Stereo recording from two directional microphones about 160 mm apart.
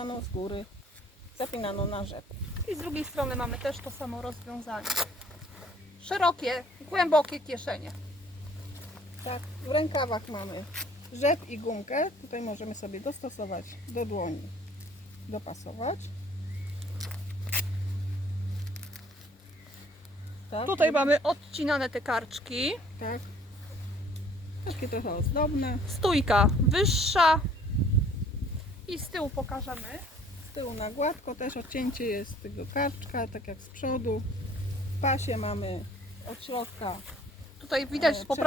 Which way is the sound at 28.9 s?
Centre (ahead or behind).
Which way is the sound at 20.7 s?
10° right (ahead or behind).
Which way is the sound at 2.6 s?
5° right (ahead or behind).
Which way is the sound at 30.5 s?
35° left (ahead or behind).